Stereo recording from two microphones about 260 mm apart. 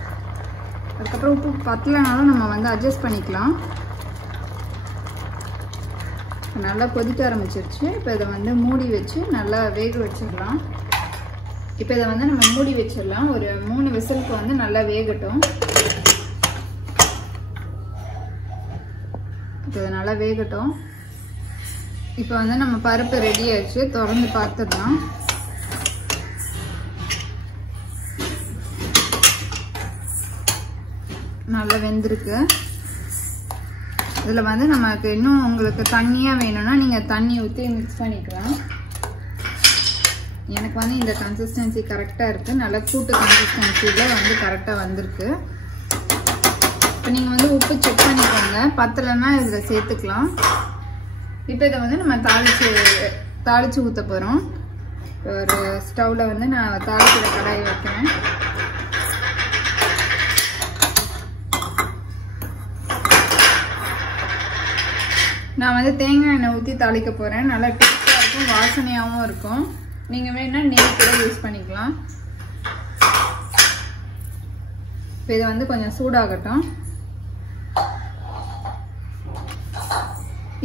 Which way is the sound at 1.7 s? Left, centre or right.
Centre.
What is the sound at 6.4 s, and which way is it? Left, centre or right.
Speech, centre.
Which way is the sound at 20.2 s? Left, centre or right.
Centre.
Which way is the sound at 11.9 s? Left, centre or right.
Left.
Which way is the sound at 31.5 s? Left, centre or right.
Centre.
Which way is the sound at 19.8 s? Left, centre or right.
Centre.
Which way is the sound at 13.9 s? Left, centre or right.
Left.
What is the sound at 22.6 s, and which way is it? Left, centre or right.
Speech, centre.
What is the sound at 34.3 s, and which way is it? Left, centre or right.
Speech, centre.